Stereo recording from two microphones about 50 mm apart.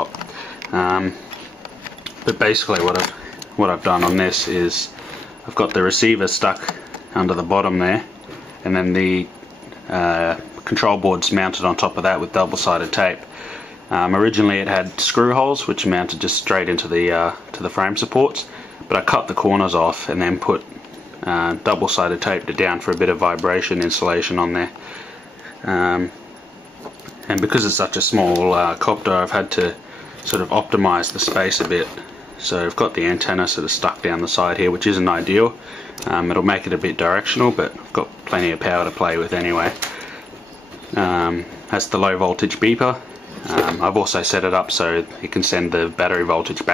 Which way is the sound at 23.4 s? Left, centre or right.
Centre.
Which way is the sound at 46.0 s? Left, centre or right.
Centre.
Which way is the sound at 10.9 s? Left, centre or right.
Centre.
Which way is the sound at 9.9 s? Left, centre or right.
Left.